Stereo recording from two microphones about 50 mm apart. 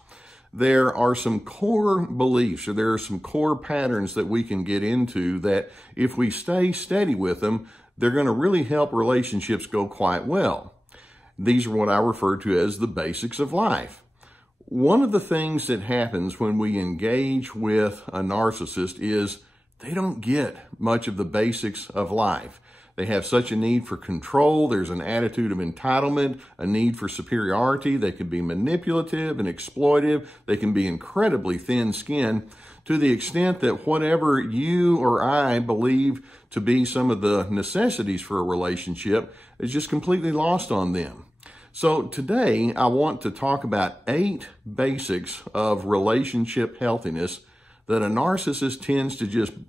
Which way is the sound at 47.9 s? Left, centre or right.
Right.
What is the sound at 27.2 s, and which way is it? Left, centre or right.
Speech, centre.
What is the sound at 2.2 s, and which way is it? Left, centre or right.
Speech, centre.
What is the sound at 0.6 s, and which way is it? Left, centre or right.
Speech, right.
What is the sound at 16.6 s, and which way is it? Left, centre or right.
Speech, right.